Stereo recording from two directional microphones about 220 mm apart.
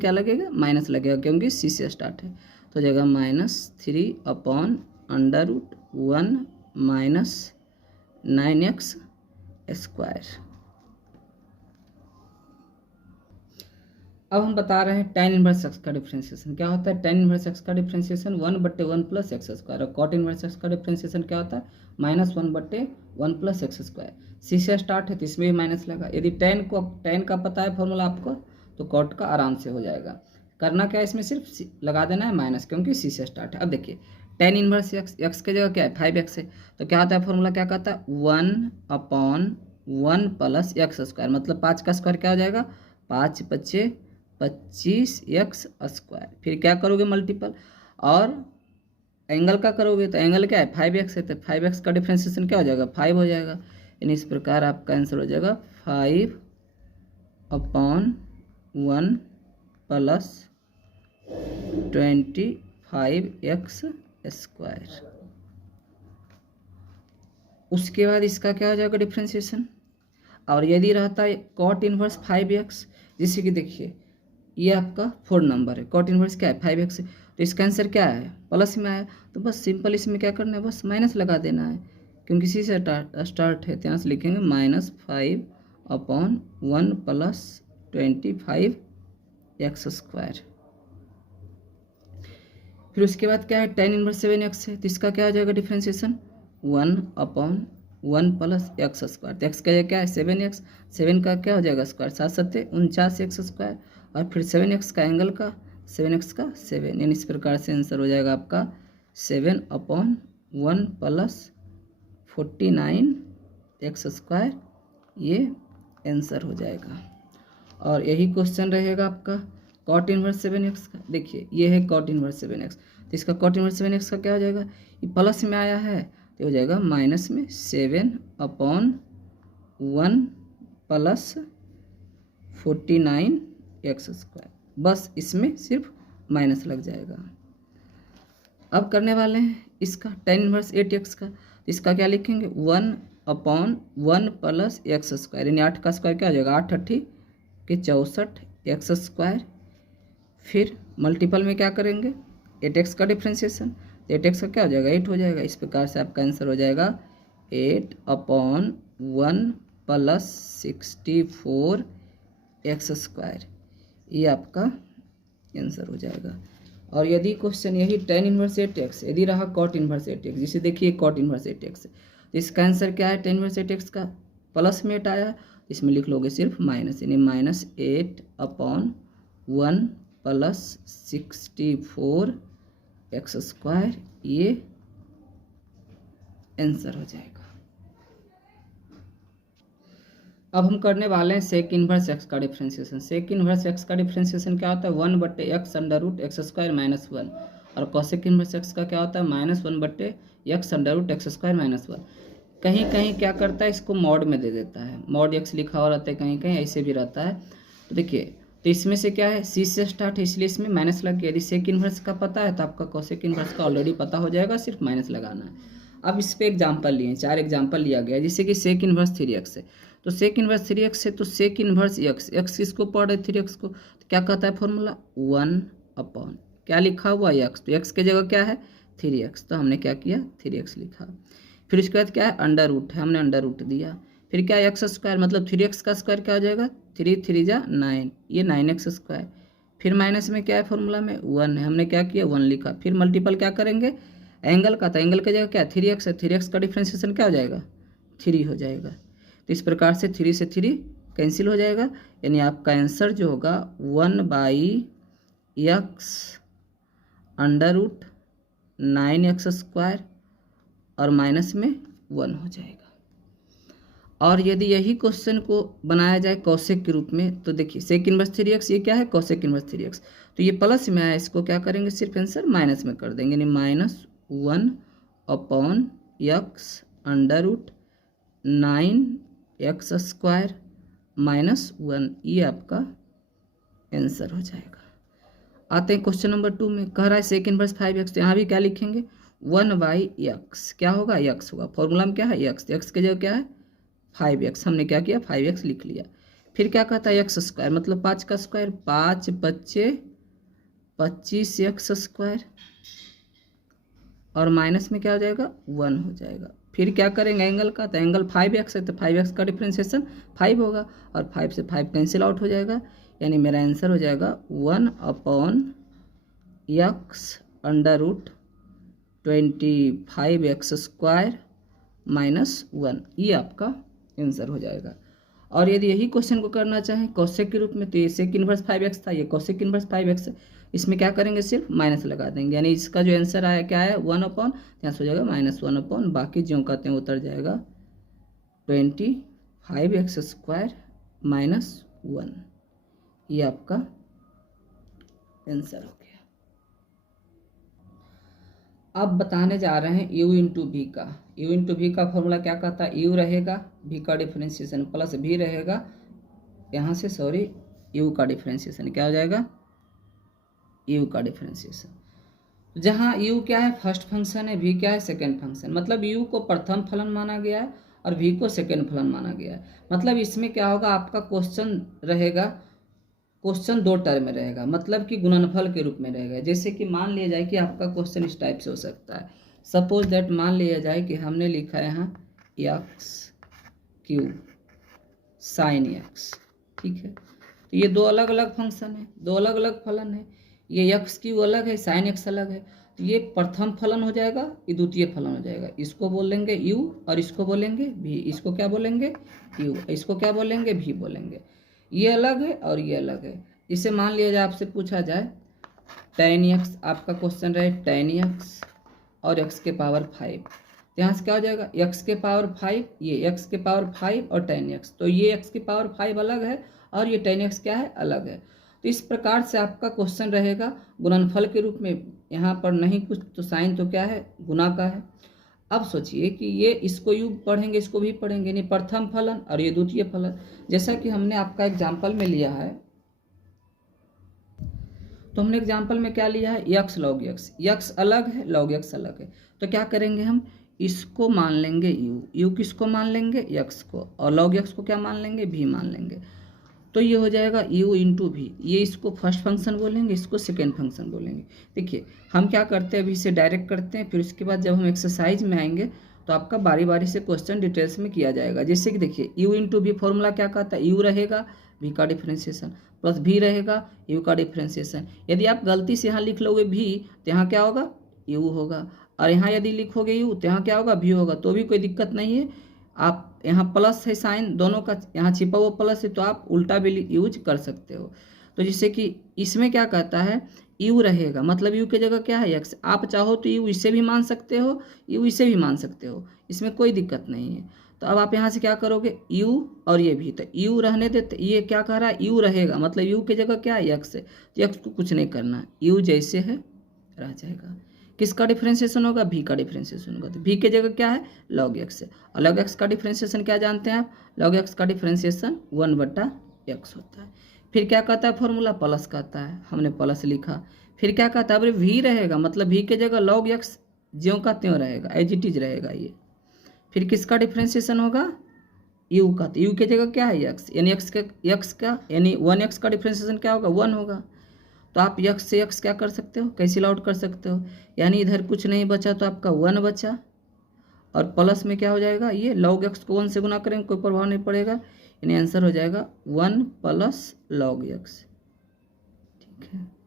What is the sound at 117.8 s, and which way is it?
Speech, 30° right (ahead or behind).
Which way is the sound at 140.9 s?
45° right (ahead or behind).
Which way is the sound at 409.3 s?
30° right (ahead or behind).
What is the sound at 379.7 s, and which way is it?
Speech, 25° right (ahead or behind).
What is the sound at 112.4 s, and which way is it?
Speech, 45° right (ahead or behind).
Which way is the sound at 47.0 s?
40° right (ahead or behind).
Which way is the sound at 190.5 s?
25° right (ahead or behind).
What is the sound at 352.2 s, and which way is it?
Speech, 25° right (ahead or behind).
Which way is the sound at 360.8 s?
40° right (ahead or behind).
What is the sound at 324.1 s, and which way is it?
Speech, 15° right (ahead or behind).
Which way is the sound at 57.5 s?
45° right (ahead or behind).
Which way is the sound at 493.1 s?
40° right (ahead or behind).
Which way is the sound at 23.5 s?
25° right (ahead or behind).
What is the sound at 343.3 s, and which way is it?
Speech, 40° right (ahead or behind).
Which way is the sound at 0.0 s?
45° right (ahead or behind).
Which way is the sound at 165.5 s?
40° right (ahead or behind).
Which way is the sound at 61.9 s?
45° right (ahead or behind).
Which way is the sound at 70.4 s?
40° right (ahead or behind).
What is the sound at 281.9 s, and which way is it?
Speech, 45° right (ahead or behind).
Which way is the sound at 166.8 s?
25° right (ahead or behind).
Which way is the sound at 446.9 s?
35° right (ahead or behind).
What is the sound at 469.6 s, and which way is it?
Speech, 35° right (ahead or behind).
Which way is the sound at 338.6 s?
40° right (ahead or behind).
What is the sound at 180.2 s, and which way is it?
Speech, 40° right (ahead or behind).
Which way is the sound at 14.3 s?
25° right (ahead or behind).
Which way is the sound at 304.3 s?
45° right (ahead or behind).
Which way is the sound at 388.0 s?
35° right (ahead or behind).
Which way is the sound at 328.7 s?
40° right (ahead or behind).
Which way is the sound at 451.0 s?
50° right (ahead or behind).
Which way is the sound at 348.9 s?
20° right (ahead or behind).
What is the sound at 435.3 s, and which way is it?
A woman's voice, 25° right (ahead or behind).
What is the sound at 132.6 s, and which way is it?
Speech, 40° right (ahead or behind).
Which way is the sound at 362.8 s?
25° right (ahead or behind).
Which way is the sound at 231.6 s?
45° right (ahead or behind).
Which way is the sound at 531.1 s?
40° right (ahead or behind).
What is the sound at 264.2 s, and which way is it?
Speech, 40° right (ahead or behind).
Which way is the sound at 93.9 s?
35° right (ahead or behind).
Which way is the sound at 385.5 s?
35° right (ahead or behind).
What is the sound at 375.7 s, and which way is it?
Speech, 30° right (ahead or behind).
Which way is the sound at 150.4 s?
40° right (ahead or behind).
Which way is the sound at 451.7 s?
35° right (ahead or behind).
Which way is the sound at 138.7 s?
35° right (ahead or behind).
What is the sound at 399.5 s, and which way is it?
Speech, 30° right (ahead or behind).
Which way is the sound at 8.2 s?
45° right (ahead or behind).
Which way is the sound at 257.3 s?
45° right (ahead or behind).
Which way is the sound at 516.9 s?
40° right (ahead or behind).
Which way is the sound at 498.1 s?
40° right (ahead or behind).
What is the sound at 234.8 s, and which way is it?
Speech, 45° right (ahead or behind).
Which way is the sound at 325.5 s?
30° right (ahead or behind).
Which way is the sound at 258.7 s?
45° right (ahead or behind).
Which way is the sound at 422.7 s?
25° right (ahead or behind).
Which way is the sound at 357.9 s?
40° right (ahead or behind).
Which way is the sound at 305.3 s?
45° right (ahead or behind).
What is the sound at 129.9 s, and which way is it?
Speech, 40° right (ahead or behind).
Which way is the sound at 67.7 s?
35° right (ahead or behind).